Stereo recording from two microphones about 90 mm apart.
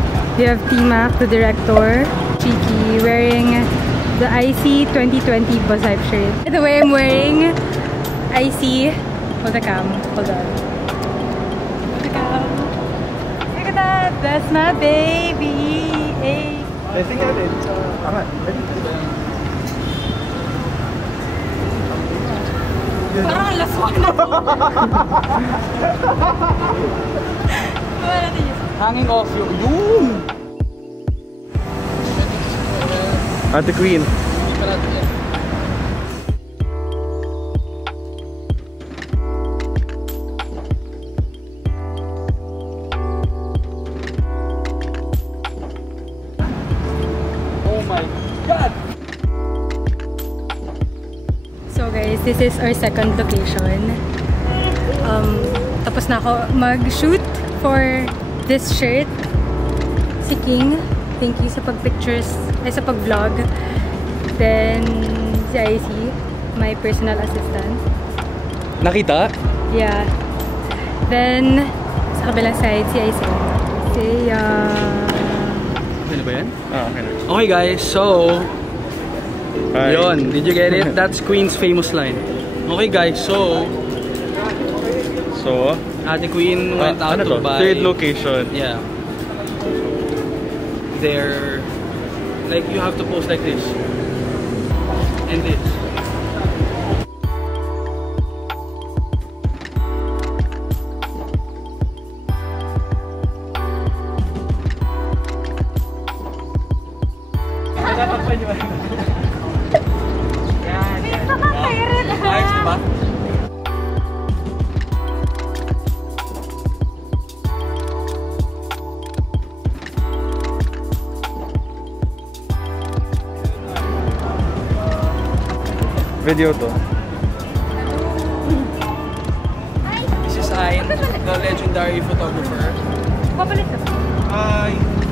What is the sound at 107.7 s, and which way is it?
Music, 5° right (ahead or behind).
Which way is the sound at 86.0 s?
15° right (ahead or behind).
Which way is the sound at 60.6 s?
30° left (ahead or behind).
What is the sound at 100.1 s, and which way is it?
Music, centre (ahead or behind).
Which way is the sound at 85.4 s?
Centre (ahead or behind).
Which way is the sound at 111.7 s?
10° left (ahead or behind).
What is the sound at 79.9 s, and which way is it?
Speech, 15° right (ahead or behind).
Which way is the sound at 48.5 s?
40° left (ahead or behind).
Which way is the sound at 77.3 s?
10° right (ahead or behind).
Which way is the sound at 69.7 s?
5° right (ahead or behind).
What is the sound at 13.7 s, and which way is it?
Vehicle, 10° left (ahead or behind).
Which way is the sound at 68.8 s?
10° left (ahead or behind).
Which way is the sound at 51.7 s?
Centre (ahead or behind).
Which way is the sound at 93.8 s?
Centre (ahead or behind).